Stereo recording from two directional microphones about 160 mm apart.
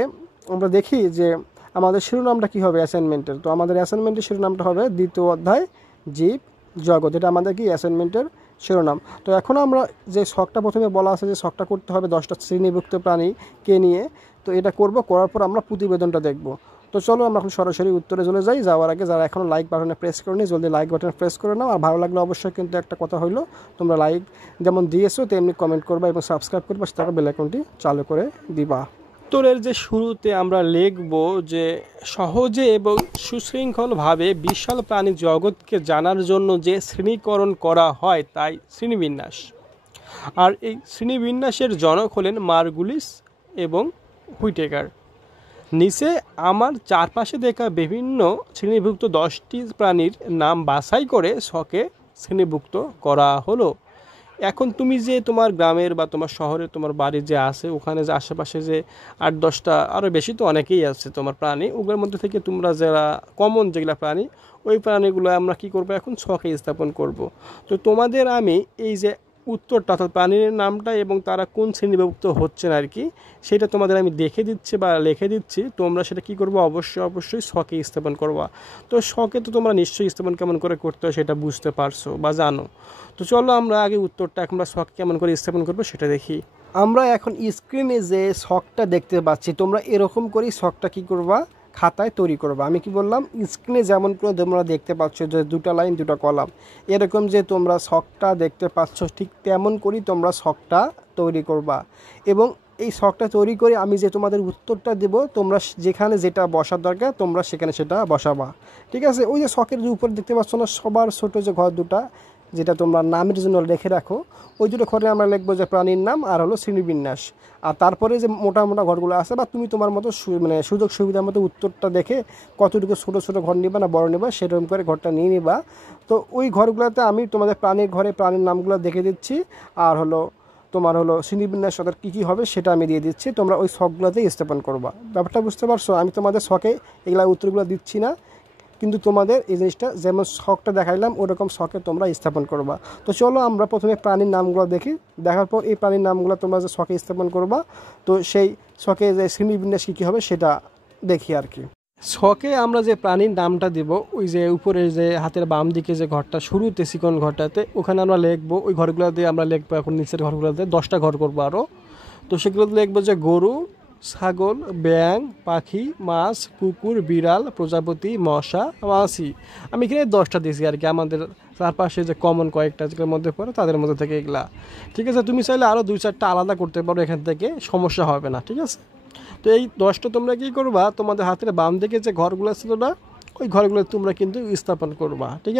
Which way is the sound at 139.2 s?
15° left (ahead or behind).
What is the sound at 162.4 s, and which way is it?
Speech, centre (ahead or behind).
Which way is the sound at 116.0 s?
15° left (ahead or behind).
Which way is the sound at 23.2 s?
15° left (ahead or behind).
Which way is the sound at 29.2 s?
10° right (ahead or behind).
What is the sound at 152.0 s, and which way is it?
Speech, 5° right (ahead or behind).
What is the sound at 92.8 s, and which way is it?
Speech, 10° left (ahead or behind).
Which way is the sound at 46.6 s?
Centre (ahead or behind).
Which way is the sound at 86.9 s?
Centre (ahead or behind).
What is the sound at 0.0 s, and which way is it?
Speech, 10° left (ahead or behind).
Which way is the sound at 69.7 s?
10° left (ahead or behind).